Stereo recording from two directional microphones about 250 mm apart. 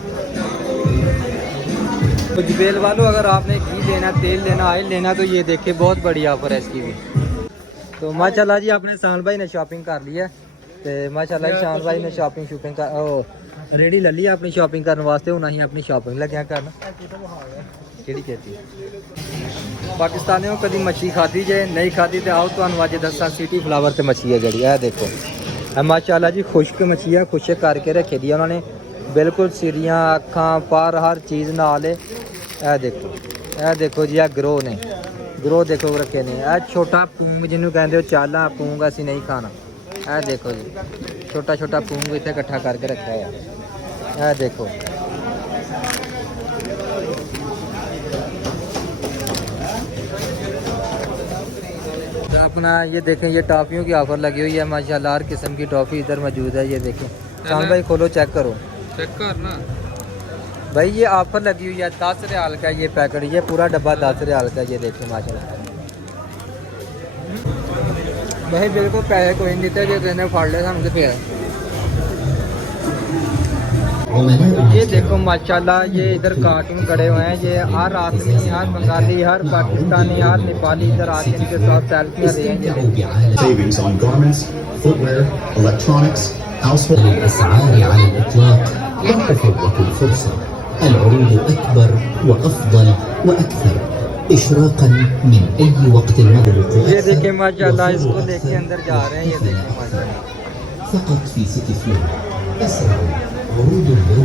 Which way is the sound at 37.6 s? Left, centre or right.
Left.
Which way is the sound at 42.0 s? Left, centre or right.
Centre.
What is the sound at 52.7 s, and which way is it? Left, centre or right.
Speech, centre.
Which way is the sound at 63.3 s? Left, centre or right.
Centre.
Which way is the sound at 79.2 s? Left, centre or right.
Left.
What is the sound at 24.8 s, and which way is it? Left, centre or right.
Speech, centre.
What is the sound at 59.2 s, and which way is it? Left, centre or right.
Speech, right.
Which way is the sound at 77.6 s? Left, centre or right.
Centre.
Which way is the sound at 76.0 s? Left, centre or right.
Centre.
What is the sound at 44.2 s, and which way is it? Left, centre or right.
Speech, centre.